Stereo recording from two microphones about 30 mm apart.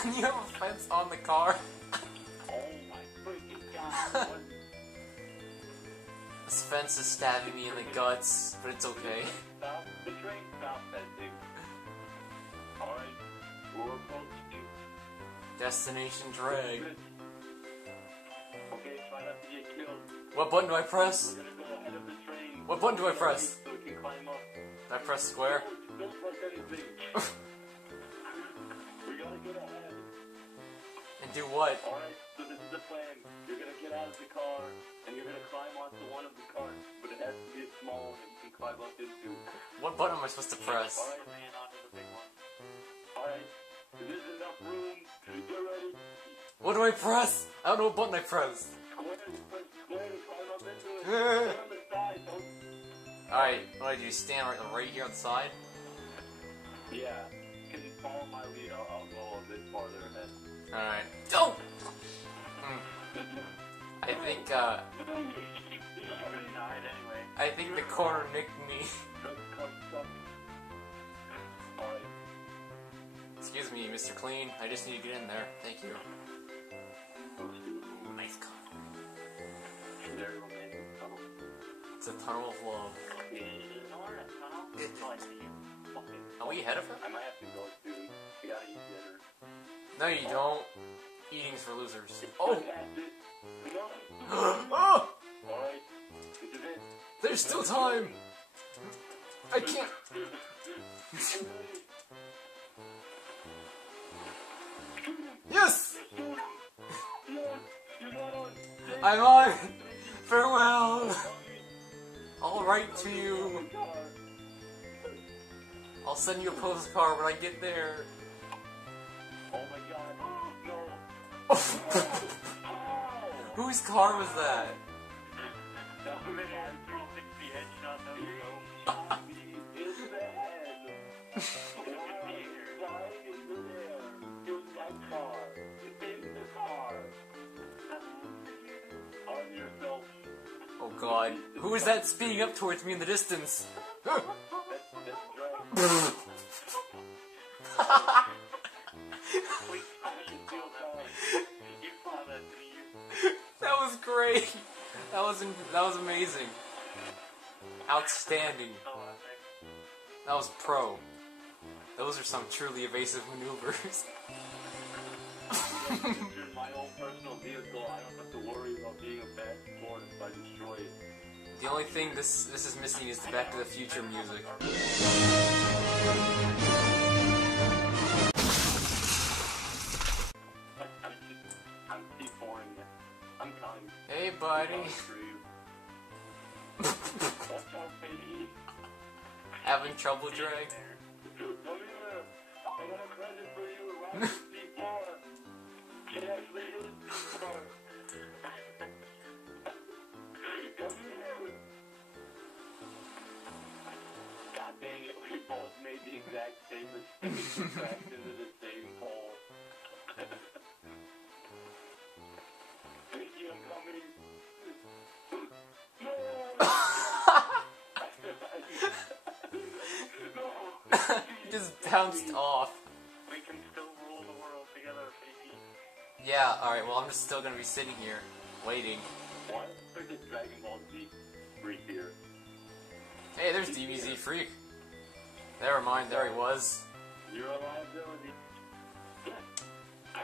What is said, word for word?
Can you have a fence on the car? Oh my freaking god. This fence is stabbing me in the guts, but it's okay. Stop. The train stop fencing. Alright, we're approaching. Destination drag. Okay, try not to get killed. What button do I press? We're gonna go ahead of the train. What button do I press? So we can climb up. Do I press square? Don't press anything. We gotta get ahead. And do what? Alright, so this is the plan. You're gonna get out of the car, and you're gonna climb onto one of the carts, but it has to be small and you can climb up into. What button am I supposed to press? Alright, man, onto the big one. Alright, there's enough room. Get ready. What do I press? I don't know what button I press. Square, press square to climb up into it. On the side, don't... Alright, what do I do? Stand right, right here on the side? Yeah. Can you follow my lead? I'll, I'll go a bit farther ahead. Alright. Don't! Mm. I think, uh... I think the corner nicked me. Excuse me, Mister Clean. I just need to get in there. Thank you. Nice car. It's a tunnel of love. Are we ahead of her? I might have to go soon. We gotta eat dinner. No, you don't. Eating's for losers. Oh! Oh! Alright. There's still time! I can't. Yes! I'm on! Farewell! I'll write to you. I'll send you a postcard when I get there. Oh my god. No. Whose car was that? Oh god. Who is that speeding up towards me in the distance? That was great. That was that was amazing. Outstanding. That was pro. Those are some truly evasive maneuvers. My own personal vehicle, I don't have to worry about being a bad sport if I destroy it. The only thing this this is missing is the Back to the Future music. I'm T-pouring it. I'm coming. Hey, buddy. Having trouble, Drag? I got a present for you, Robert T four. It actually is T four. Come here. God dang it, we both made the exact same mistake. We crashed into the same hole. Thank you, I'm coming. Just bounced off. We can still rule the world together, baby. Yeah, alright, well I'm just still gonna be sitting here, waiting. What? There's a Dragon Ball Z freak here. Hey, there's D B Z Freak. Never mind, there he was. You're a liability.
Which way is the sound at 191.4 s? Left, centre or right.
Centre.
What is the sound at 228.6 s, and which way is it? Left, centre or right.
Music, centre.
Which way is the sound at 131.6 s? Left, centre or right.
Centre.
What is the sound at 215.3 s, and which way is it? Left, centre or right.
Music, centre.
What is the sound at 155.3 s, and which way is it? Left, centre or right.
Speech, centre.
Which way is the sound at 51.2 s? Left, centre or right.
Centre.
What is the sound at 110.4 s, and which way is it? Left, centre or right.
Music, centre.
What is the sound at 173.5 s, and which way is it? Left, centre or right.
Speech, centre.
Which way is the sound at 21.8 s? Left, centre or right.
Centre.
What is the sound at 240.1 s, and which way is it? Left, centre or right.
Stir, centre.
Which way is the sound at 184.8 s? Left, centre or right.
Centre.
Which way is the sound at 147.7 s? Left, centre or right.
Centre.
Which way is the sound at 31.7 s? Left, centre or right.
Centre.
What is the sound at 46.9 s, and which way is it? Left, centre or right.
Speech, centre.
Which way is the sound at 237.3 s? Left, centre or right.
Centre.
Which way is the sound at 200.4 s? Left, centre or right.
Centre.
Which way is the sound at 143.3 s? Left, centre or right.
Centre.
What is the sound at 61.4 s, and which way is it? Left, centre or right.
Music, centre.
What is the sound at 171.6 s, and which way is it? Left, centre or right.
Speech, centre.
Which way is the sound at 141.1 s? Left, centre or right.
Centre.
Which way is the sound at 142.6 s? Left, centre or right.
Right.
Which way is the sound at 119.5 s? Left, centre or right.
Centre.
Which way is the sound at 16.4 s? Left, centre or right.
Centre.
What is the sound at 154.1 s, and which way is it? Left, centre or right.
Speech, centre.